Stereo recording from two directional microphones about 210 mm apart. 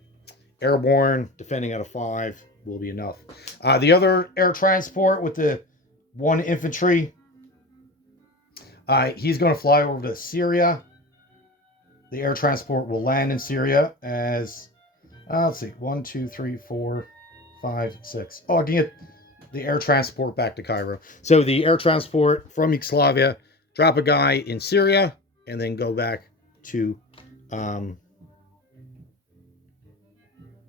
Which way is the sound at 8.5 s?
50° left (ahead or behind).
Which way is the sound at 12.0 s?
45° left (ahead or behind).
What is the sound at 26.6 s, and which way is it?
Speech, 40° left (ahead or behind).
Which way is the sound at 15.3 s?
45° left (ahead or behind).